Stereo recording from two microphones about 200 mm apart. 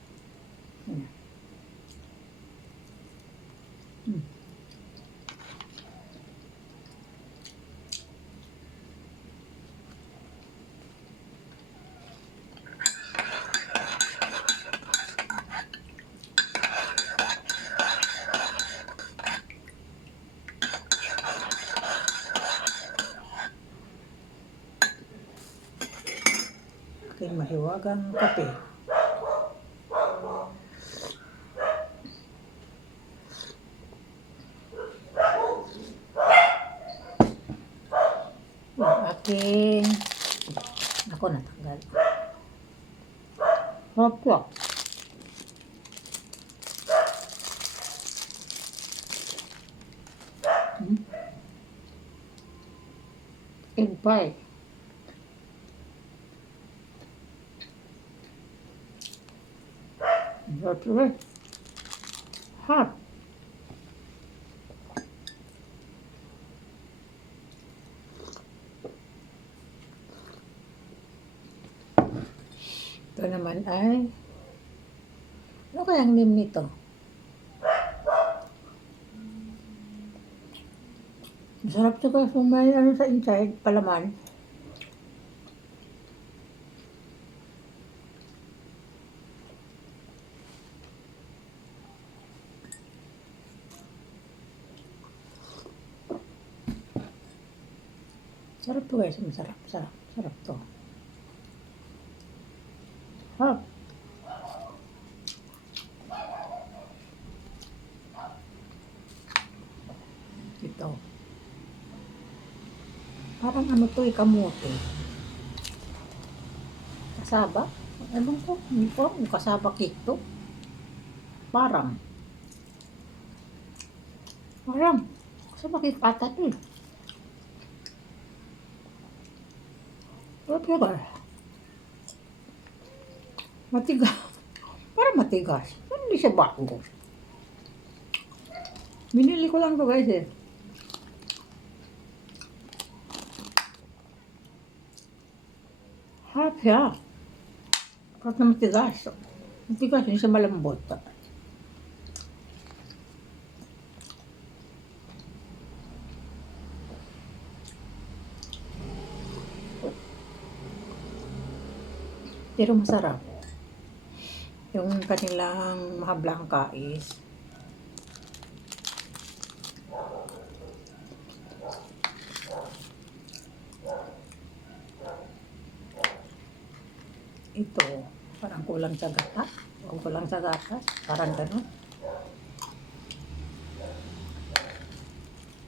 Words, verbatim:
Aking mahiwagang kape. Aking ako natanggal. Hopla. Hmm? Egg pie. That's right. Hot. Ito naman ay ano kayang name nito? Masarap ito kasi may ano sa inside, palaman. Sarap to guys, masarap, sarap, sarap to. Sarap. Ito. Parang ano to eh, kamote. Kasaba? Ano ko? Hindi ko, kasaba cake to. Parang. Parang. Kasaba cake ata to eh. Pero matigas. Parang matigas. Hindi siya bago. Binili ko lang to guys eh. Harap siya. Harap na matigas. Matigas, hindi siya malambot. Pero masarap. Yung kanilang mahablang kais. Ito, parang kulang sa gata. O kulang sa gatas. Parang ganun.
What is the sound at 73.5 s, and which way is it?
A woman's voice, 15° left (ahead or behind).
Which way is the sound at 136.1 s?
15° left (ahead or behind).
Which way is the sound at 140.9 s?
5° left (ahead or behind).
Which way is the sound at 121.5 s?
15° left (ahead or behind).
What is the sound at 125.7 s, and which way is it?
Speech, 15° left (ahead or behind).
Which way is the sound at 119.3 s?
15° left (ahead or behind).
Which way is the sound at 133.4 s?
15° left (ahead or behind).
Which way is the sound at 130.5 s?
15° left (ahead or behind).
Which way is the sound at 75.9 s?
15° left (ahead or behind).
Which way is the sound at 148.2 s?
15° left (ahead or behind).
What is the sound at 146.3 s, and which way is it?
Speech, 15° left (ahead or behind).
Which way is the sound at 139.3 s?
15° left (ahead or behind).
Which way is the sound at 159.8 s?
20° left (ahead or behind).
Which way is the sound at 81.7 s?
15° left (ahead or behind).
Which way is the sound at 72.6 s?
15° left (ahead or behind).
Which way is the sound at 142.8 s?
5° left (ahead or behind).